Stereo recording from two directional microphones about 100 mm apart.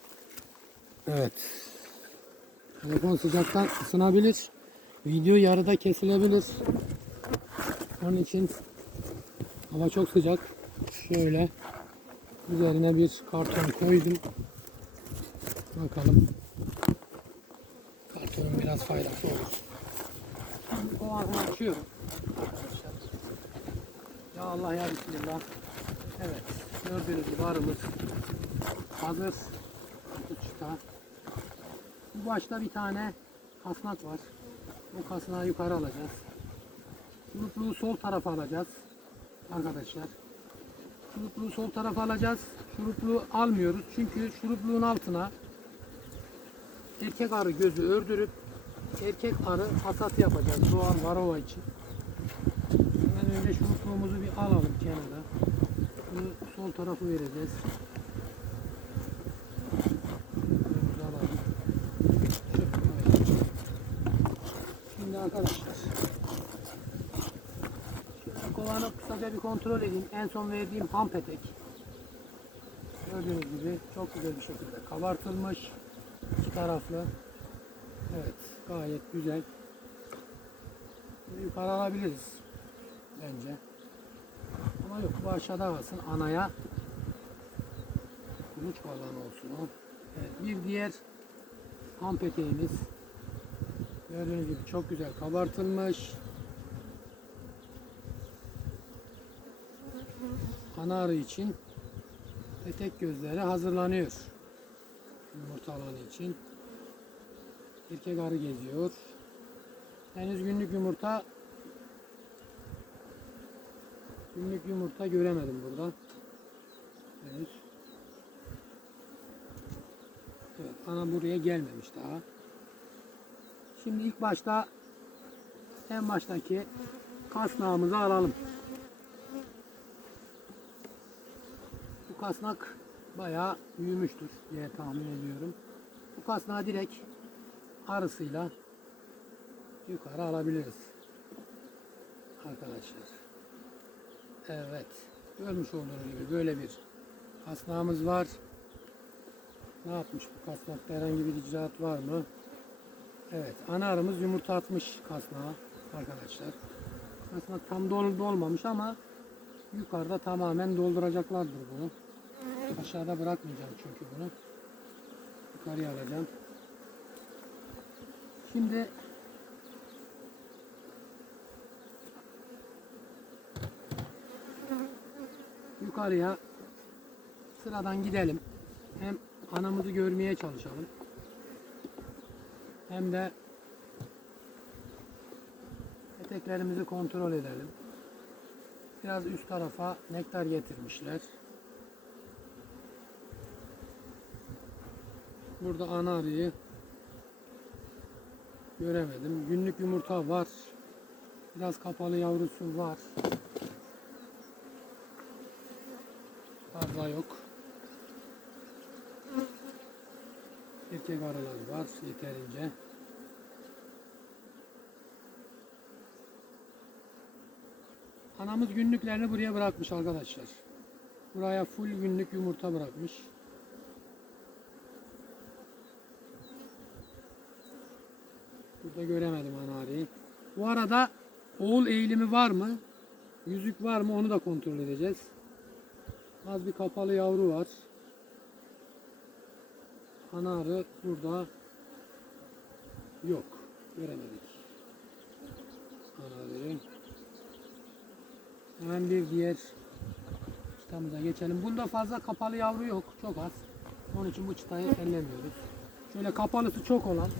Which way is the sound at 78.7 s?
10° left (ahead or behind).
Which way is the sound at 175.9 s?
10° left (ahead or behind).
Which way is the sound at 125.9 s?
15° left (ahead or behind).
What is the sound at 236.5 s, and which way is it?
Speech, 10° left (ahead or behind).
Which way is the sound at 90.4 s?
5° left (ahead or behind).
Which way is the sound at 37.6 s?
10° left (ahead or behind).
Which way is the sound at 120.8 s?
5° left (ahead or behind).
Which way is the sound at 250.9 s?
Centre (ahead or behind).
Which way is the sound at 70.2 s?
20° left (ahead or behind).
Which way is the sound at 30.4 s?
10° left (ahead or behind).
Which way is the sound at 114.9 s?
5° left (ahead or behind).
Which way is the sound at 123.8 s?
25° left (ahead or behind).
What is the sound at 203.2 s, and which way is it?
Insect, 60° left (ahead or behind).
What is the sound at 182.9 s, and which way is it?
Speech, 5° left (ahead or behind).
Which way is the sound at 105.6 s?
Centre (ahead or behind).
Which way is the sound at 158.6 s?
20° left (ahead or behind).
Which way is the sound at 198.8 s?
15° left (ahead or behind).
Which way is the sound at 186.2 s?
15° left (ahead or behind).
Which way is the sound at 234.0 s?
10° left (ahead or behind).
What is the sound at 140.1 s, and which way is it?
Speech, 10° left (ahead or behind).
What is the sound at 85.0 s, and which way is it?
Speech, 20° left (ahead or behind).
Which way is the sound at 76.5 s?
25° left (ahead or behind).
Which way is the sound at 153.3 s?
20° left (ahead or behind).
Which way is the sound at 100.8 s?
5° left (ahead or behind).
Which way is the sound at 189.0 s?
30° left (ahead or behind).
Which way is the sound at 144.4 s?
10° left (ahead or behind).